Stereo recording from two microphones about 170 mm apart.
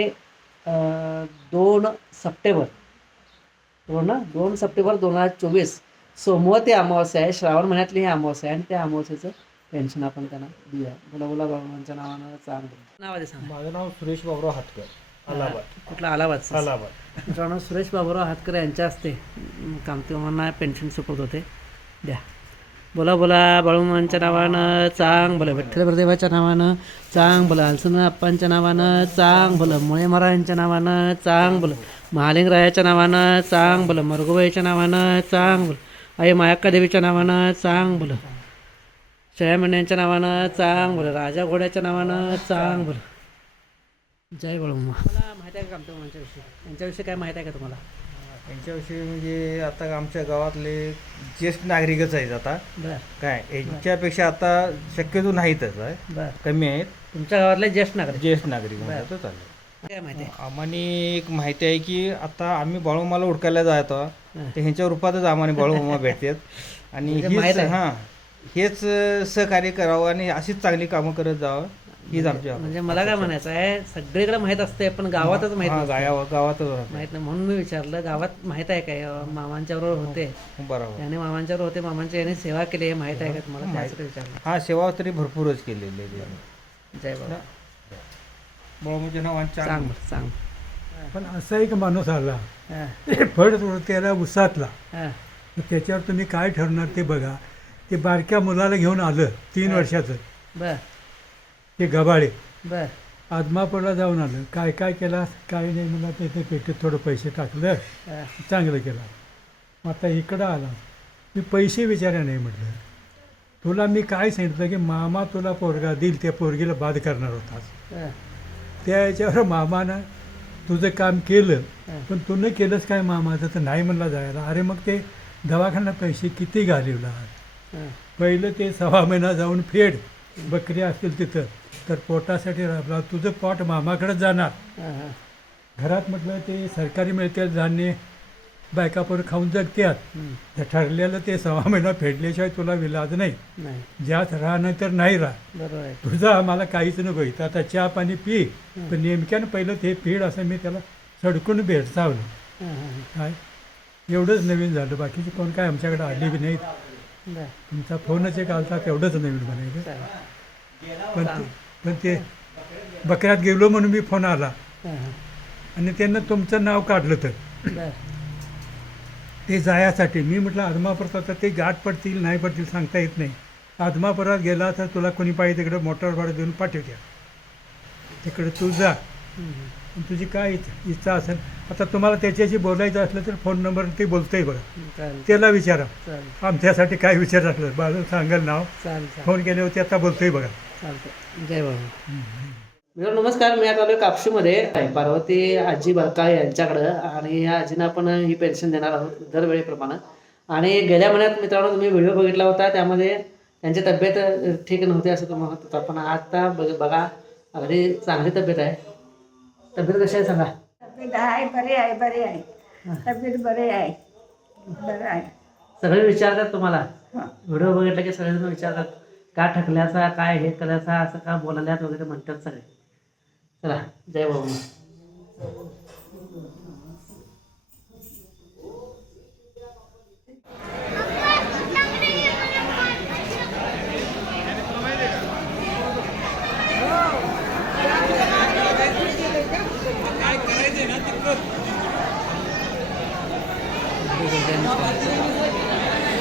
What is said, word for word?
दोन सप्टेंबर बरोबर ना दोन सप्टेंबर दोन हजार चोवीस सोमवार ते अमावस्या आहे, श्रावण महिन्यातली ही अमावस्या आहे आणि त्या अमावस्याचं पेन्शन आपण त्यांना देऊया. बोला बोला बाबांच्या नावानं चांगलं नाव आहे सांग. माझं नाव सुरेश बाबुराव हातकर, अलाहाबाद. कुठला? अलाहाबाद. अलाहाबाद. मित्रांनो सुरेश बाबुराव हातकर यांच्या हस्ते कामतेवांना पेन्शन सुपूर्द होते. द्या. बोला बोला बाळूमांच्या नावानं चांग भलं, विठ्ठल गुरुदेवाच्या नावानं चांग भलं, अलसन अप्पांच्या नावानं चांग भलं, मुळे महाराजांच्या नावानं चांग भलं, महालिंगरायाच्या नावानं चांग भलं, मरगुबाईच्या नावानं चांग भलं, आई मायाक्का देवीच्या नावानं चांग भलं, शेळ्यामेंढ्यांच्या नावानं चांग भलं, राजा घोड्याच्या नावानं चांग भलं. जय बाळूमा. मला माहिती आहे का कामतेवांच्याविषयी? यांच्याविषयी काय माहीत आहे का तुम्हाला? यांच्याविषयी म्हणजे आता आमच्या गावातले ज्येष्ठ नागरिकच आहेत आता काय, यांच्यापेक्षा आता शक्यतो नाहीतच आहे, कमी आहेत. तुमच्या गावातले ज्येष्ठ नागरिक? ज्येष्ठ नागरिक चालेल. काय माहिती आहे? आम्हाला एक माहिती आहे की आता आम्ही बाळूमाला उडकायला जातो तर ह्यांच्या रूपातच आम्हाला बाळूमामा भेटतात आणि हां हेच सहकार्य करावं आणि अशीच चांगली कामं करत जावं हीच आमच्या. म्हणजे मला काय म्हणायचं आहे, सगळीकडे माहीत असते पण गावातच माहीत गावातच माहीत नाही, म्हणून मी विचारलं. गावात माहीत आहे काय? मामांच्या बरोबर होते, बरोबर त्याने मामांच्या बरोबर होते, मामांच्या याने सेवा केली आहे, माहीत आहे का तुम्हाला? त्यासाठी विचारलं. हा सेवा तरी भरपूरच केलेली आहे. जय बाबा. बाळूमाच्या नावानं चांग चांग. पण असा एक माणूस आला फळ त्याला उसातला, त्याच्यावर तुम्ही काय ठरणार ते बघा. ते बारक्या मुलाला घेऊन आलं तीन वर्षाचं, बर ते गबाळे, बर आदमापूरला जाऊन आलं. काय काय केला काय नाही, मला त्याच्या पेटीत थोडं पैसे टाकलं, चांगलं केलं. मग आता इकडं आला, मी पैसे विचारा नाही म्हटलं. तुला मी काय सांगितलं की मामा तुला पोरगा देईल, त्या पोरगीला बाद करणार होतास. त्या याच्यावर मामानं तुझं काम केलं, पण तू न केलंच काय मामाचं? तर नाही म्हणला जायला. अरे मग ते दवाखान्यात पैसे किती घालवला. पहिलं ते सहा महिना जाऊन फेड, बकरी असतील तिथं तर पोटासाठी राबला. तुझं पोट मामाकडे जाणार. घरात म्हटलं ते सरकारी मिळते धान्य बायकापूर खाऊन जगत्यात, त्या ठरलेलं ते सहा महिना फेडल्याशिवाय तुला विलाज नाही. ज्यात राहा नाही तर नाही राहा, तुझं आम्हाला काहीच नको. इथं आता चहा पाणी पी, पण नेमक्यानं पहिलं ते फेड असं मी त्याला सडकून भेडसावलं. काय एवढंच नवीन झालं, बाकीचे कोण काय आमच्याकडे आली बी नाहीत. तुमचा फोनच एक आलता तेवढंच नवीन म्हणायचं. पण पण ते बकऱ्यात गेलो म्हणून मी फोन आला आणि त्यांना तुमचं नाव काढलं तर ते जायासाठी. मी म्हटलं आदमापुरात तर ते गाठ पडतील नाही पडतील सांगता येत नाही. आदमापुरात गेला तर तुला कोणी पाहिजे तिकडं मोटर भाडं देऊन पाठवत्या, तिकडे तू जा. तुझी काय इच्छा असेल, आता तुम्हाला त्याच्याशी बोलायचं असलं तर फोन नंबर ते बोलतंय बघा, त्याला विचारा. आमच्यासाठी काय विचार असलं बाळू सांगाल नाव, फोन केले होते आता बोलतोय बघा. जय बाबा. नमस्कार. मी आता आलो कापशीमध्ये पार्वती आजी बरकाळे यांच्याकडं आणि या आजींना आपण ही पेन्शन देणार आहोत दरवेळीप्रमाणे. आणि गेल्या महिन्यात मित्रांनो तुम्ही व्हिडिओ बघितला होता, त्यामध्ये त्यांची तब्येत ठीक नव्हती असं तुम्हाला म्हणत होता, पण आता बघा अगदी चांगली तब्येत आहे. तब्येत कशी आहे सांगा? तब्येत आहे, बरी आहे, बरी आहे, तब्येत बरी आहे, बरं आहे. सगळे विचारतात तुम्हाला, व्हिडिओ बघितला की सगळेजण विचारतात का ठकल्याचा काय हे करायचा असं का बोलायल्यात वगैरे म्हणतात सगळे. चला जय बाबा.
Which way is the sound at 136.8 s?
5° left (ahead or behind).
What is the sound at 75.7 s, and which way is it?
Speech, 10° left (ahead or behind).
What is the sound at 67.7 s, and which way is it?
Speech, 5° left (ahead or behind).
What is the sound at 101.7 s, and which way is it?
A man's voice, 5° left (ahead or behind).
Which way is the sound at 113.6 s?
10° left (ahead or behind).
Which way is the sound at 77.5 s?
5° right (ahead or behind).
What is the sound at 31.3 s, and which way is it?
Speech, 5° right (ahead or behind).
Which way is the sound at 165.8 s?
Centre (ahead or behind).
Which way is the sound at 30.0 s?
20° right (ahead or behind).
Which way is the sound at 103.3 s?
5° left (ahead or behind).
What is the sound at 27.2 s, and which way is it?
Speech, 45° right (ahead or behind).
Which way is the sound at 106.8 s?
10° left (ahead or behind).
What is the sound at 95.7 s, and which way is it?
A man's voice, 10° left (ahead or behind).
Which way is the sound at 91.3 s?
10° left (ahead or behind).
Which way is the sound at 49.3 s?
Centre (ahead or behind).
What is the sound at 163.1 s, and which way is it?
A man's voice, centre (ahead or behind).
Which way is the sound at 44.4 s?
25° left (ahead or behind).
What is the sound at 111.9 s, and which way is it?
Speech, 5° left (ahead or behind).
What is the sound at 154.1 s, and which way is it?
A man's voice, 10° left (ahead or behind).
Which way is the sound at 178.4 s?
Centre (ahead or behind).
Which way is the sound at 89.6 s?
Centre (ahead or behind).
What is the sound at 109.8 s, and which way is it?
A man's voice, 10° left (ahead or behind).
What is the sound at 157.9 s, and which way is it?
Speech, 5° left (ahead or behind).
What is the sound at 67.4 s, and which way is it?
Speech, 10° right (ahead or behind).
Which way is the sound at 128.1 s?
10° left (ahead or behind).